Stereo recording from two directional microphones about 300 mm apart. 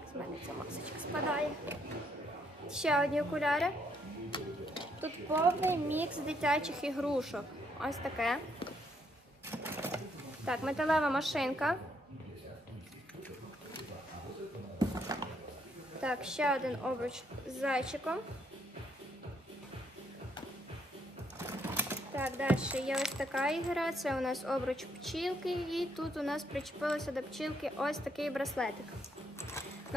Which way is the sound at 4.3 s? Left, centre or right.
Centre.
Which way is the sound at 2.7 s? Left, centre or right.
Centre.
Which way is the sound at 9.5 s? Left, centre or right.
Centre.